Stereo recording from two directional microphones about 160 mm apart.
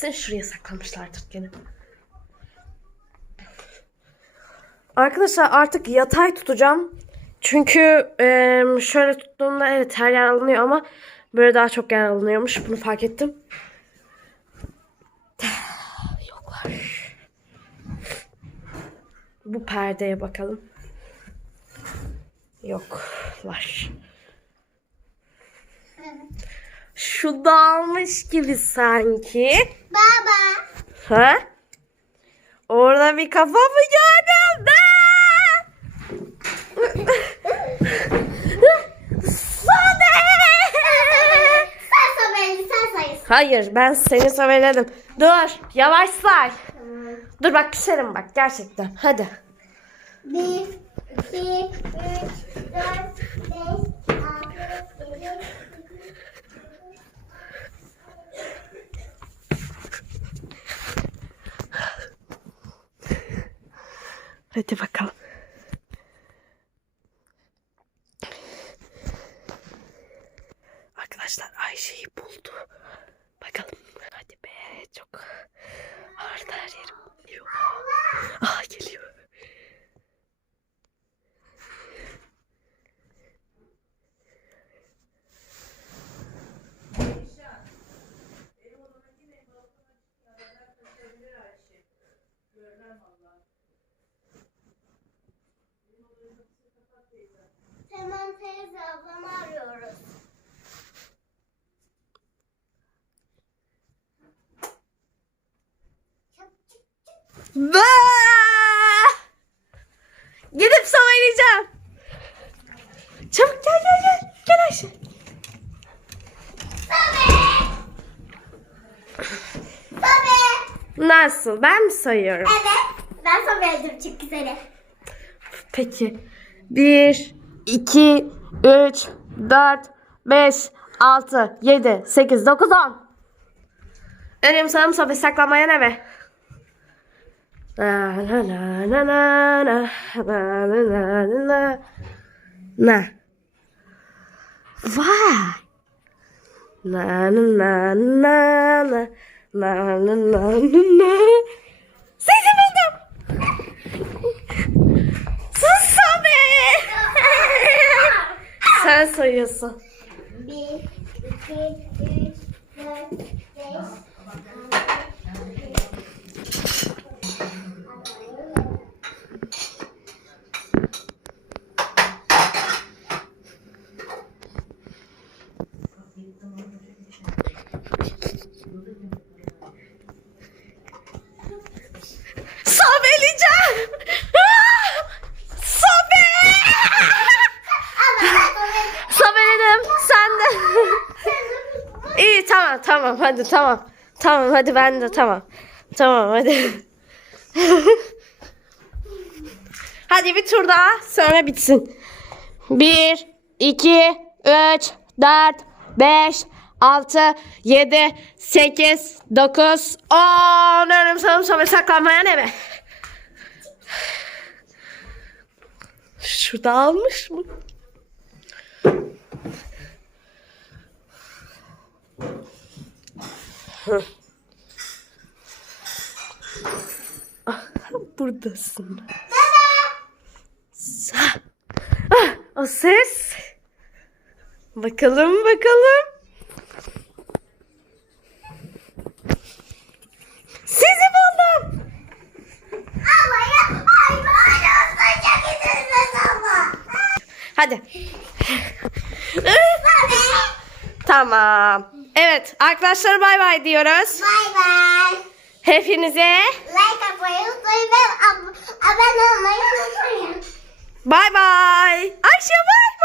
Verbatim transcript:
Sen şuraya saklamışlardır gene. Arkadaşlar artık yatay tutacağım. Çünkü e, şöyle tuttuğumda evet her yer alınıyor ama böyle daha çok yer alınıyormuş. Bunu fark ettim. Yoklar. Bu perdeye bakalım. Yoklar. Şu dağılmış gibi sanki. Baba. Ha? Orada bir kafa mı gördüm? Hayır, ben seni söyledim. Dur, yavaş say. Hmm. Dur bak küserim bak gerçekten. Hadi. Bir, iki, üç, dört, beş, altı, yedi. Hadi bakalım. Arkadaşlar Ayşe'yi buldu. Bakalım. Hadi be. Çok ağırda her yerim. Geliyor. Ah geliyor. Tamam teyze, ablamı arıyoruz. Gidip söyleyeceğim. Çabuk gel gel gel. Gel Ayşe. Tabii. Nasıl? Ben mi sayıyorum? Evet. Ben sayıyorum çünkü seni. Peki. Bir, iki, üç, dört, beş, altı, yedi, sekiz, dokuz, on. Önüm sanırım sohbet saklanmaya ne be? Na na na na na na na na na na na. Vay. Na na na na na na na na na. Sizi buldum. Sus be. Sen sayıyorsun. Bir, iki, üç, dört, beş. İyi tamam tamam hadi tamam. Tamam hadi ben de tamam. Tamam hadi. Hadi bir tur daha sonra bitsin. Bir, iki, üç, dört, beş, altı, yedi, sekiz, dokuz, on. Önüm sanırım sonra saklanmaya ne be? Şurada almış mı? Ah, buradasın. Ah, o ses. Bakalım bakalım. Sizi buldum. Hadi. Tamam. Evet arkadaşlar bay bay diyoruz. Bay bay. Hepinize like atmayı unutmayın ve abone olmayı unutmayın. Bay bay. Ayşe bay.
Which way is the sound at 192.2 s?
10° left (ahead or behind).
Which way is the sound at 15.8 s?
30° left (ahead or behind).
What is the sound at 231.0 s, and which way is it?
Sneeze, 10° right (ahead or behind).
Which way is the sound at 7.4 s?
5° right (ahead or behind).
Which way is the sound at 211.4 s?
10° right (ahead or behind).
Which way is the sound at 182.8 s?
10° right (ahead or behind).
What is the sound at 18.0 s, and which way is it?
Dog, 10° left (ahead or behind).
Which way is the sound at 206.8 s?
15° left (ahead or behind).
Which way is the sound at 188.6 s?
Centre (ahead or behind).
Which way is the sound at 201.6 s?
15° right (ahead or behind).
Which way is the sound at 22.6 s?
Centre (ahead or behind).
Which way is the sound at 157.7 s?
Centre (ahead or behind).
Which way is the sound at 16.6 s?
20° left (ahead or behind).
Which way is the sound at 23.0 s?
5° left (ahead or behind).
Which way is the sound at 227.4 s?
15° left (ahead or behind).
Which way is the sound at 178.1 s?
10° left (ahead or behind).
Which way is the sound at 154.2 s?
Centre (ahead or behind).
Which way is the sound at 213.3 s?
Centre (ahead or behind).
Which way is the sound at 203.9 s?
20° right (ahead or behind).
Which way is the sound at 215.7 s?
5° right (ahead or behind).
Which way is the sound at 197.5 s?
5° right (ahead or behind).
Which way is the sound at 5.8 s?
15° left (ahead or behind).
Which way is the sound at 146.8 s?
5° right (ahead or behind).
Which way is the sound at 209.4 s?
5° left (ahead or behind).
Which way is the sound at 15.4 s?
10° left (ahead or behind).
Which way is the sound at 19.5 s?
Centre (ahead or behind).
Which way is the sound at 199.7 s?
Centre (ahead or behind).